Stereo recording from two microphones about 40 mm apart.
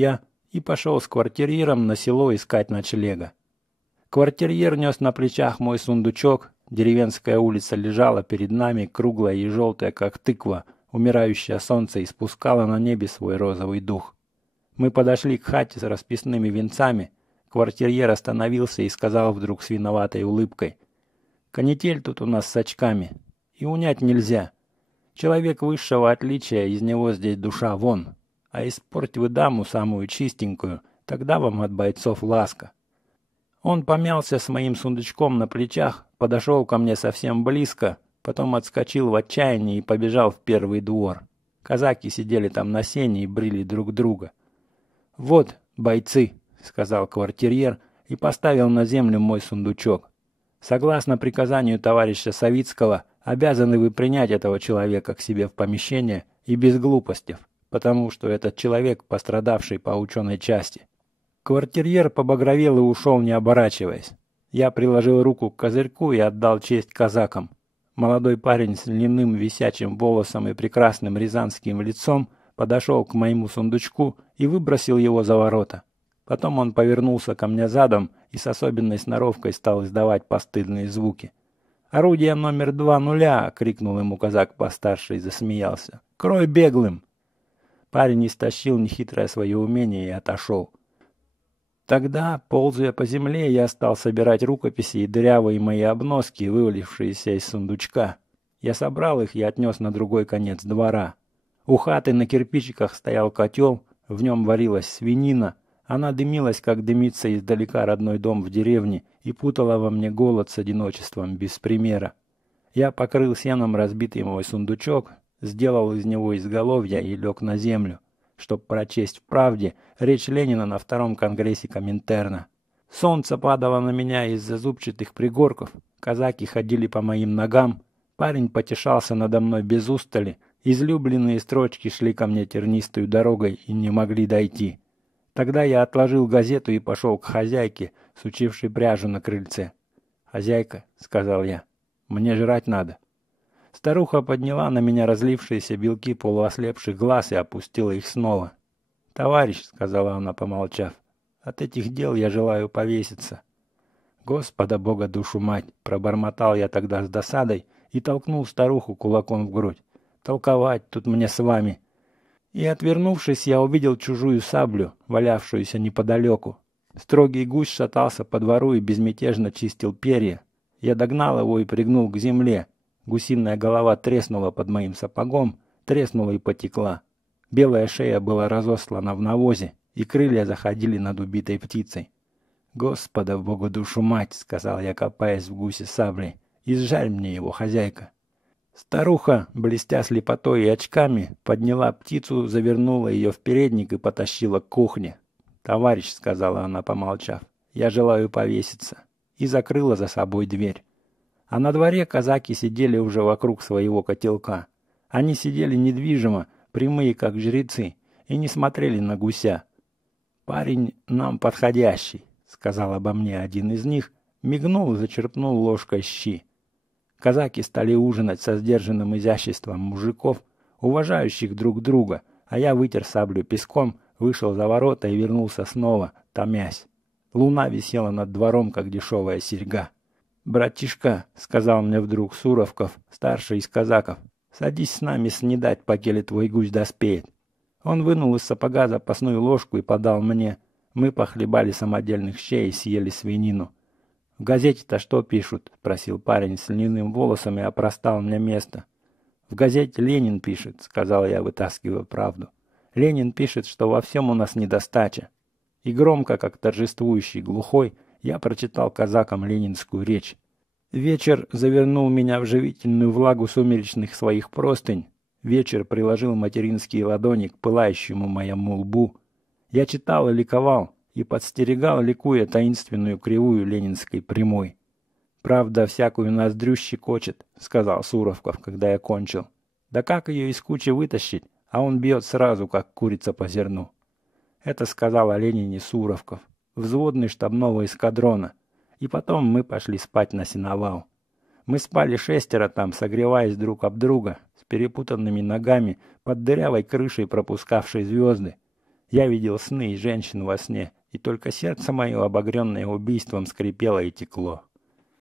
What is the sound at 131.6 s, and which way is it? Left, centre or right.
Speech, right.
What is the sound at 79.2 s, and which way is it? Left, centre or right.
Speech, right.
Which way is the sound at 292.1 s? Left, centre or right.
Right.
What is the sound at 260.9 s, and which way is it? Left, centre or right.
Speech, centre.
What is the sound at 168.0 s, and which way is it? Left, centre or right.
Speech, centre.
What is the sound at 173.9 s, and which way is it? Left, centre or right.
Speech, right.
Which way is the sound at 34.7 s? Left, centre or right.
Right.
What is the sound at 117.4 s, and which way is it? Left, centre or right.
Speech, centre.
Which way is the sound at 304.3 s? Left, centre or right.
Right.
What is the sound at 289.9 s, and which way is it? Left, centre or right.
Speech, centre.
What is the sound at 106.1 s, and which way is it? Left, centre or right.
Speech, right.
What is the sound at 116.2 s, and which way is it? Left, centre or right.
Speech, right.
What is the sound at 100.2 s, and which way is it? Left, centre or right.
Speech, right.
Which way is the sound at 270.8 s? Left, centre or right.
Right.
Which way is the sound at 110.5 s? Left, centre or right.
Centre.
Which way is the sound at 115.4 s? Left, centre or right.
Centre.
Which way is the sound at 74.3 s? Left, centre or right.
Centre.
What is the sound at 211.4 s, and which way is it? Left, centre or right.
Speech, centre.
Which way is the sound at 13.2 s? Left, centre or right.
Right.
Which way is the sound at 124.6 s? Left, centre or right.
Right.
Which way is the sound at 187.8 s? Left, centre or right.
Centre.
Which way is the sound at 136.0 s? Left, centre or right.
Right.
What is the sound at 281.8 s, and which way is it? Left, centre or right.
Speech, right.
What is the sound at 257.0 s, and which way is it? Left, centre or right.
Speech, right.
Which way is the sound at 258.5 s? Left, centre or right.
Right.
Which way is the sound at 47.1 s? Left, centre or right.
Centre.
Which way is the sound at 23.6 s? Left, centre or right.
Centre.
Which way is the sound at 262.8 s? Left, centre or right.
Right.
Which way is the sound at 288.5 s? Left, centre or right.
Centre.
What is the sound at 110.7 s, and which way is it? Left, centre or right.
Speech, right.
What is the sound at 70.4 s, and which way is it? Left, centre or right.
Speech, centre.